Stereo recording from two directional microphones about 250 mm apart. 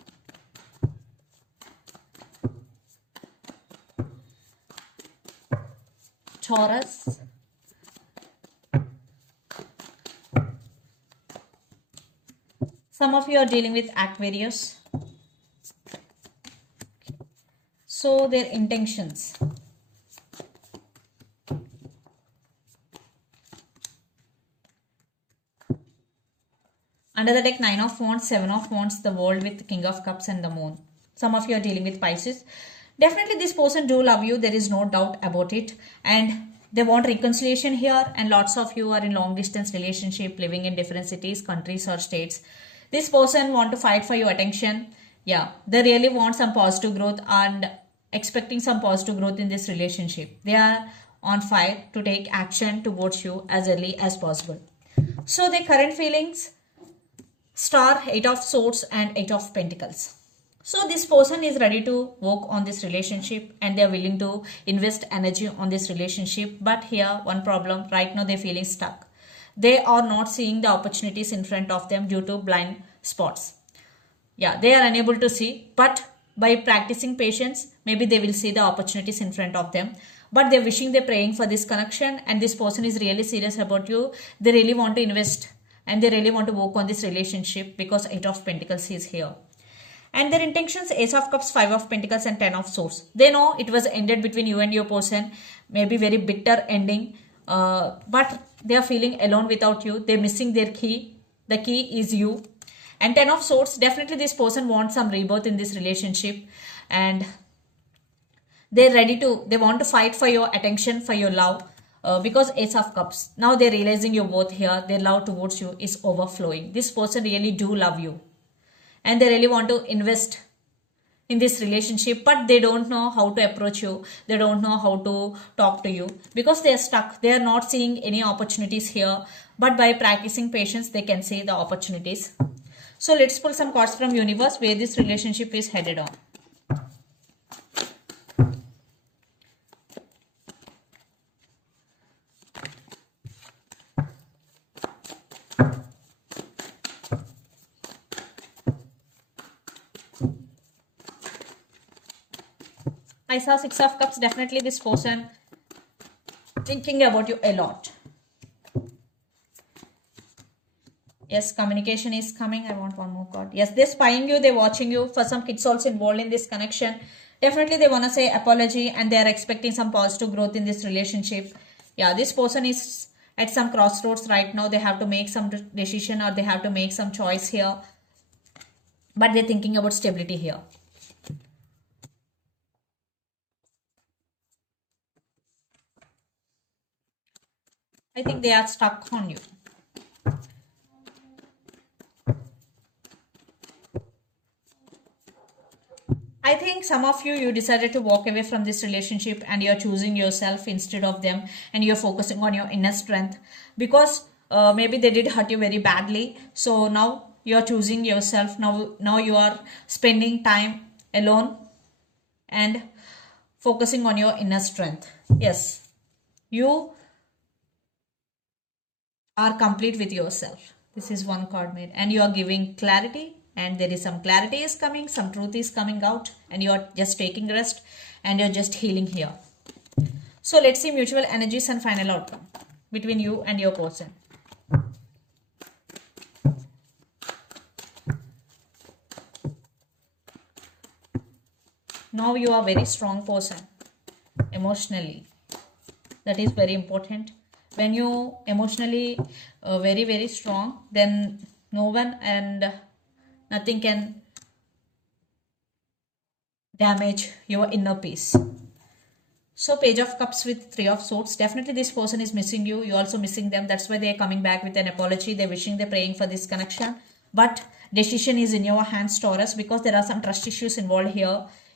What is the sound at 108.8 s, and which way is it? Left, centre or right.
A woman's voice, left.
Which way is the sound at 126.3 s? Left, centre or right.
Left.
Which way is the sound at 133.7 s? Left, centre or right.
Left.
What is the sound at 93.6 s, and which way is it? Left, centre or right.
A woman's voice, left.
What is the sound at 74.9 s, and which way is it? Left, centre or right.
A woman's voice, left.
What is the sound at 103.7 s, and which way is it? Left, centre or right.
A woman's voice, left.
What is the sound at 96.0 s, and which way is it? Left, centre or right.
A woman's voice, left.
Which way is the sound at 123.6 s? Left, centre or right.
Left.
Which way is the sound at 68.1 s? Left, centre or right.
Left.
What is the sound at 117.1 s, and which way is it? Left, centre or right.
A woman's voice, left.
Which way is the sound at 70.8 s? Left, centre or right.
Left.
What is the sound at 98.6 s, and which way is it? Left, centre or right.
A woman's voice, left.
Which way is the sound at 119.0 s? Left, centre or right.
Left.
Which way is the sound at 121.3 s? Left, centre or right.
Left.